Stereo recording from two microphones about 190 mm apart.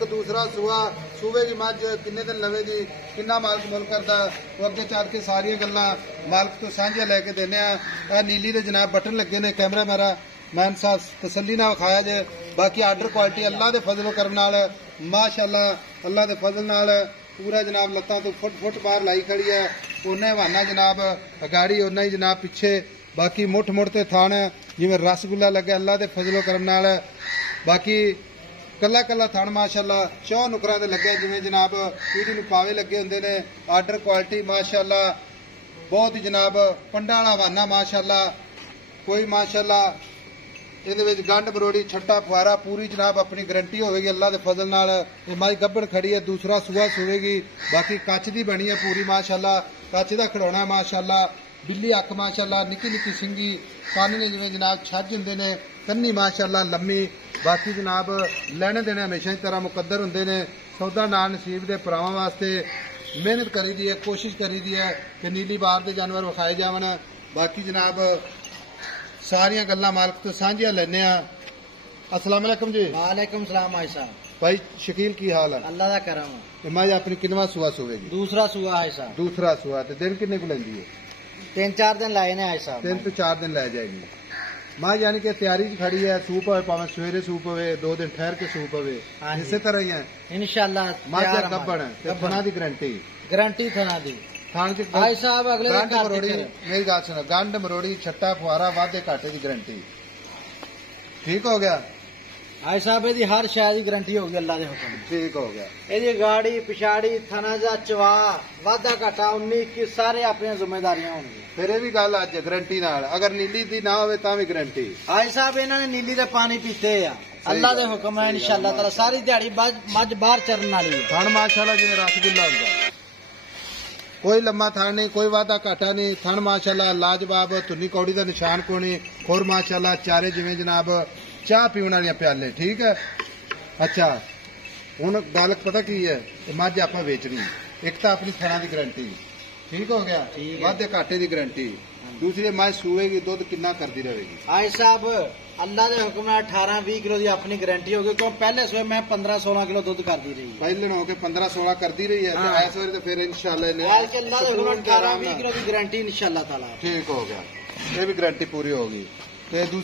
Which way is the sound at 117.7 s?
25° right (ahead or behind).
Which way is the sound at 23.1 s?
50° left (ahead or behind).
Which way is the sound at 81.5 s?
15° right (ahead or behind).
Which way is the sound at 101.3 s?
15° right (ahead or behind).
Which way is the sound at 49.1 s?
35° left (ahead or behind).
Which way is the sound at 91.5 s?
Centre (ahead or behind).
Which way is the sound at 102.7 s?
35° right (ahead or behind).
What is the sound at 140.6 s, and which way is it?
A man's voice, 60° right (ahead or behind).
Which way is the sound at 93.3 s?
25° right (ahead or behind).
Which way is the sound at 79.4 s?
Centre (ahead or behind).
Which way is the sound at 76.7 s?
40° right (ahead or behind).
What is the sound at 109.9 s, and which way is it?
A man's voice, 5° right (ahead or behind).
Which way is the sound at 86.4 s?
Centre (ahead or behind).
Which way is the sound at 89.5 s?
15° left (ahead or behind).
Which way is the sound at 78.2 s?
35° right (ahead or behind).